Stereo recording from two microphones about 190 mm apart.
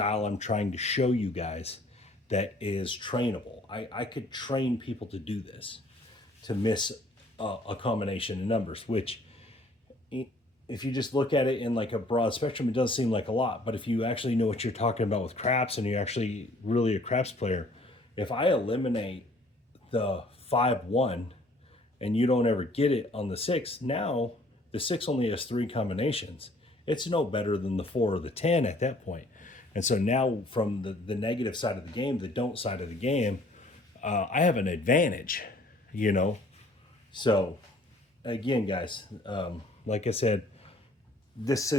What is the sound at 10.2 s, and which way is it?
Speech, 25° left (ahead or behind).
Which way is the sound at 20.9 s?
30° left (ahead or behind).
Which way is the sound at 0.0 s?
35° left (ahead or behind).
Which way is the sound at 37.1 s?
25° left (ahead or behind).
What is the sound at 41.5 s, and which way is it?
Speech, 15° left (ahead or behind).